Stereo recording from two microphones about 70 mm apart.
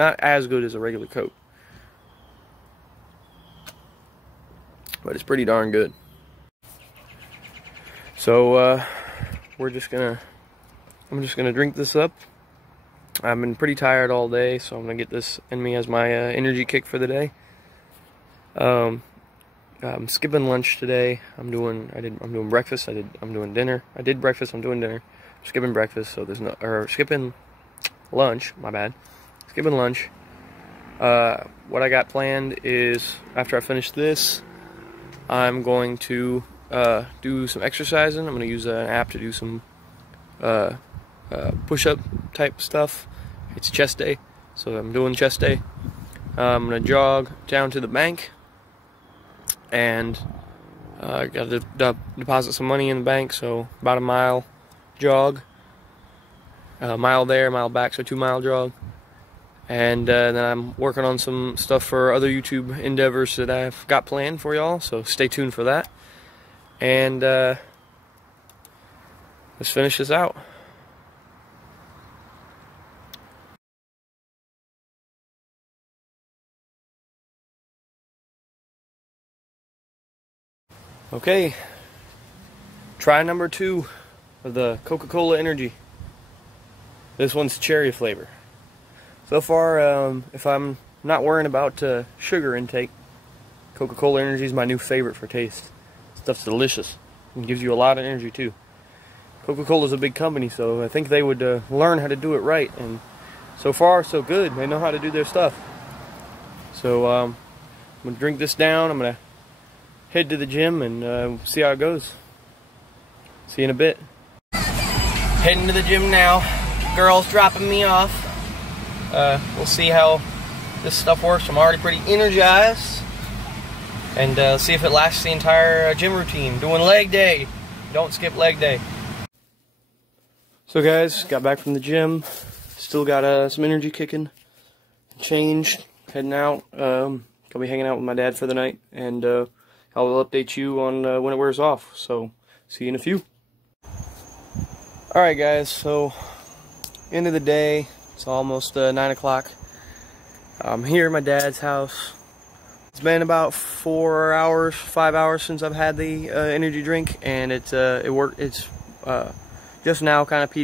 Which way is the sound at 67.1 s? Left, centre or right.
Right.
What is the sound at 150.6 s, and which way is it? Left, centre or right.
Speech, centre.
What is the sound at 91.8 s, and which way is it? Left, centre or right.
Speech, right.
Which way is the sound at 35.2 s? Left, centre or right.
Centre.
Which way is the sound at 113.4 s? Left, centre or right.
Right.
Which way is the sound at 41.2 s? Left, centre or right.
Centre.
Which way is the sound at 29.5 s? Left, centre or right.
Right.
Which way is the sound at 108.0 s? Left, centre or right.
Centre.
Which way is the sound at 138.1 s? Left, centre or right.
Centre.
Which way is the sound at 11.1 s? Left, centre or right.
Right.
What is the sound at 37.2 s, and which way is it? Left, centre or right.
Speech, centre.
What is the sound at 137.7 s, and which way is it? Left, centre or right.
Speech, centre.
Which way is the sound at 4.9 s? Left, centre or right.
Centre.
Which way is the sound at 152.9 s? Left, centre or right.
Centre.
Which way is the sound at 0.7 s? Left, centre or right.
Centre.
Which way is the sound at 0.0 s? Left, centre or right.
Centre.